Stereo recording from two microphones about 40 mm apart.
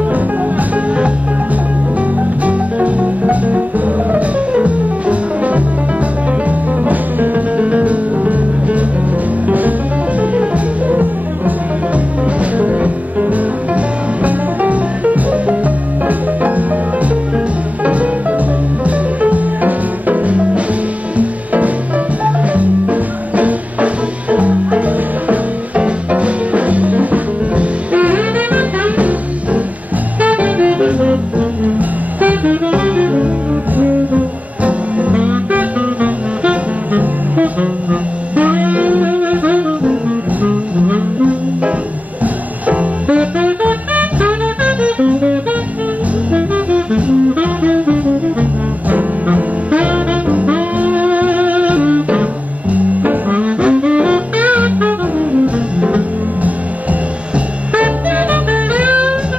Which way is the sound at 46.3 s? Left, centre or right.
Right.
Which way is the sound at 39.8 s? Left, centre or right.
Right.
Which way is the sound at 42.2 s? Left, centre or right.
Right.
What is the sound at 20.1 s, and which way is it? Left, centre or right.
Music, right.